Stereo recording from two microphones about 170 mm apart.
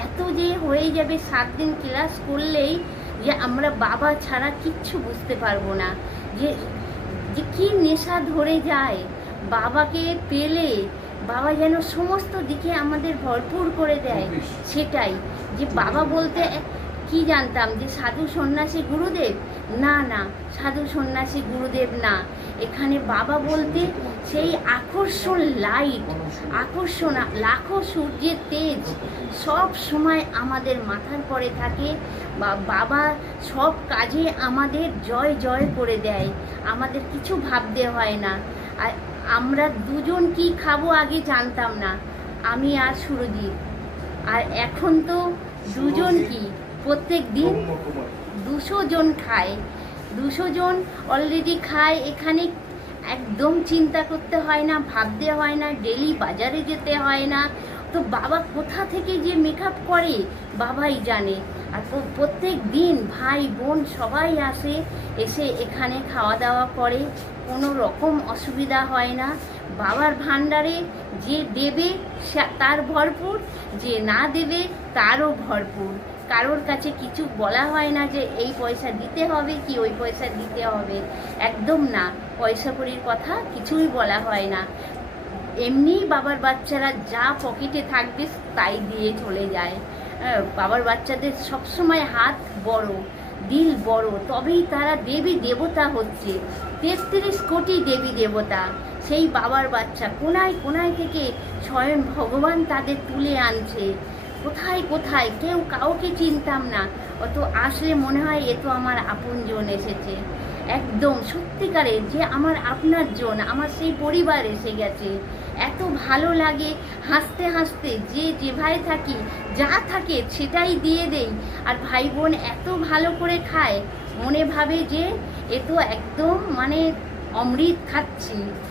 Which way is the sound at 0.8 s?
10° right (ahead or behind).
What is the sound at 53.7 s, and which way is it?
Speech, 5° right (ahead or behind).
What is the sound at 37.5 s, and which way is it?
A child's voice, 10° right (ahead or behind).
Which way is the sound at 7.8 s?
10° right (ahead or behind).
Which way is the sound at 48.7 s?
5° right (ahead or behind).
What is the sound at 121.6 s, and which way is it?
A woman's voice, 5° right (ahead or behind).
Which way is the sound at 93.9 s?
5° right (ahead or behind).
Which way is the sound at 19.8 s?
5° right (ahead or behind).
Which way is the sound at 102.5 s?
10° right (ahead or behind).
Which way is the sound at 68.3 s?
10° right (ahead or behind).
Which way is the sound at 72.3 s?
10° right (ahead or behind).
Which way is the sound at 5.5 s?
10° right (ahead or behind).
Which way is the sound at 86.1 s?
10° right (ahead or behind).